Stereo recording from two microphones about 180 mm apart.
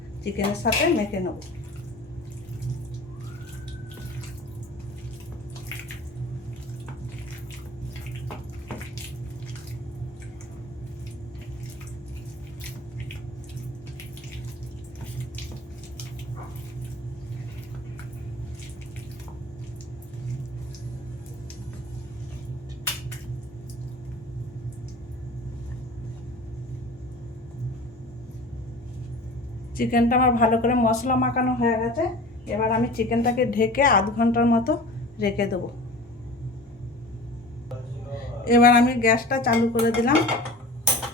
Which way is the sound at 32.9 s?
55° left (ahead or behind).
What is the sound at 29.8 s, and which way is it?
A woman's voice, 55° left (ahead or behind).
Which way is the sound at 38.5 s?
55° left (ahead or behind).